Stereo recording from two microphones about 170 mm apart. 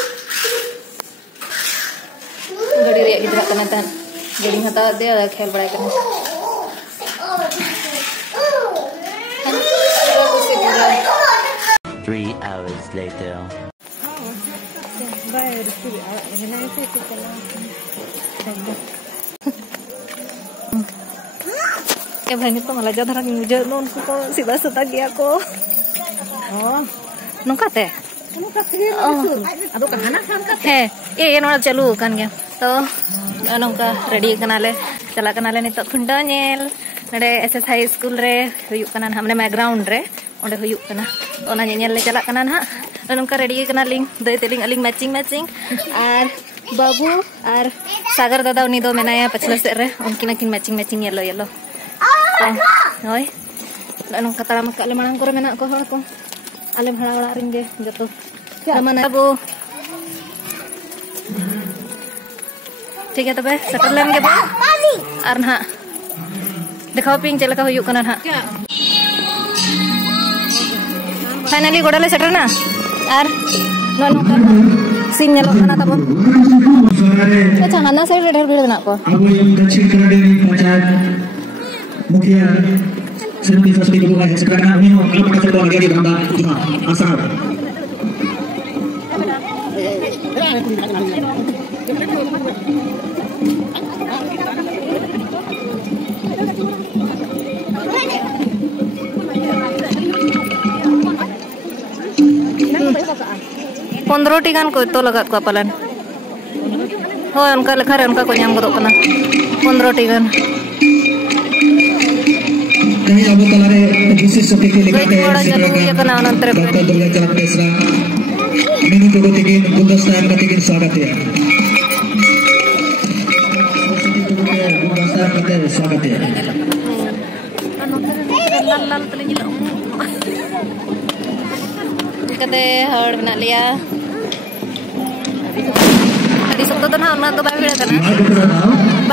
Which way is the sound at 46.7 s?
65° left (ahead or behind).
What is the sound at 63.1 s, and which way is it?
A woman's voice, centre (ahead or behind).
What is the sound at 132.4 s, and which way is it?
Speech, 45° right (ahead or behind).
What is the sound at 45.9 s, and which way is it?
Speech, 40° left (ahead or behind).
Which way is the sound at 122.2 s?
65° right (ahead or behind).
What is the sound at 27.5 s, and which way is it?
Speech, 5° left (ahead or behind).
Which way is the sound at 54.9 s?
60° left (ahead or behind).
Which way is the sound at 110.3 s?
65° right (ahead or behind).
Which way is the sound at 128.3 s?
35° left (ahead or behind).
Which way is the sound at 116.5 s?
65° right (ahead or behind).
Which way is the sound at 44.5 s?
25° right (ahead or behind).